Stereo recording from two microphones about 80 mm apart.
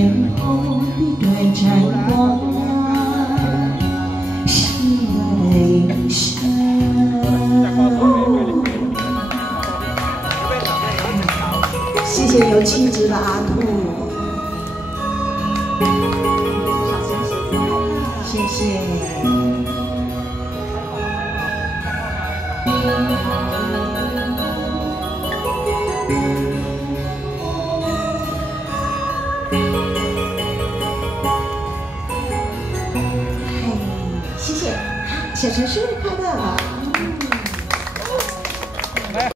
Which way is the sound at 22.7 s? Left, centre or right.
Centre.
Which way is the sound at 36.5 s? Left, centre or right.
Centre.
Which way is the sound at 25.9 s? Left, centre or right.
Centre.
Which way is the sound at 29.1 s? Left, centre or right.
Centre.